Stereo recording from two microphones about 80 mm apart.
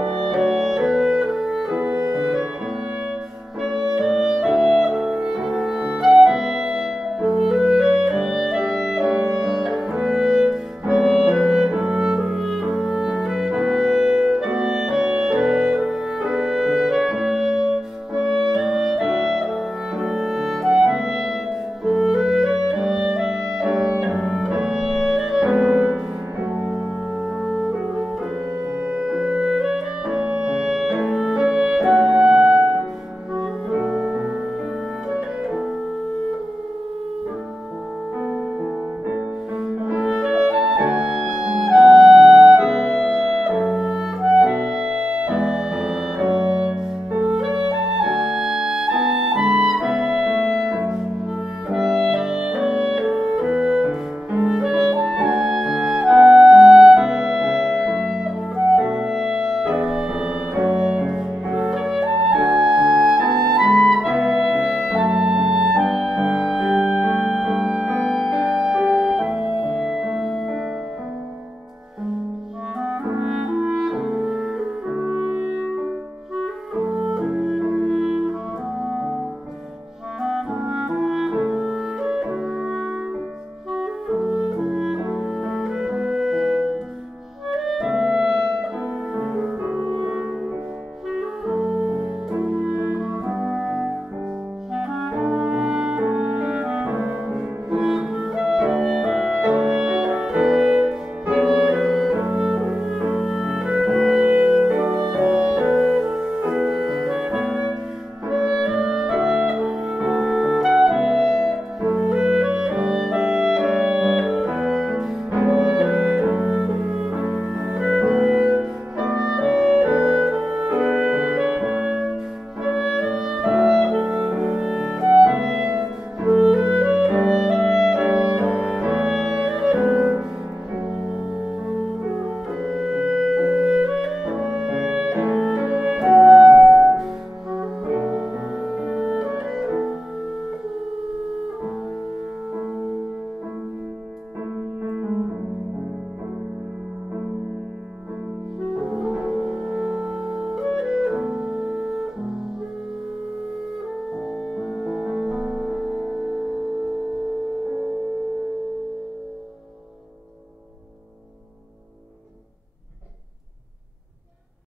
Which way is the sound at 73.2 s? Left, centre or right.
Centre.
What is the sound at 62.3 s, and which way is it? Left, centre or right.
Music, centre.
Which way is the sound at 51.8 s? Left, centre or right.
Centre.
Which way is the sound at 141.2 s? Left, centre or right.
Centre.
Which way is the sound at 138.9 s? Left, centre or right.
Centre.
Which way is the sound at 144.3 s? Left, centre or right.
Centre.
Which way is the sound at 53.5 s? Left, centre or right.
Centre.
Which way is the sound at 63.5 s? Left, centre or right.
Centre.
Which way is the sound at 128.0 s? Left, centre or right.
Centre.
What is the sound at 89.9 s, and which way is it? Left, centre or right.
Music, centre.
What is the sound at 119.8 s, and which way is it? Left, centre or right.
Clarinet, centre.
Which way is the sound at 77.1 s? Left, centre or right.
Centre.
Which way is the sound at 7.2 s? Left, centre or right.
Centre.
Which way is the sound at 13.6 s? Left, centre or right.
Centre.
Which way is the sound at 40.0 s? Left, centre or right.
Centre.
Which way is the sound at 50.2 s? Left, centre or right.
Centre.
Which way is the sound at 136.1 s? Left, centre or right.
Centre.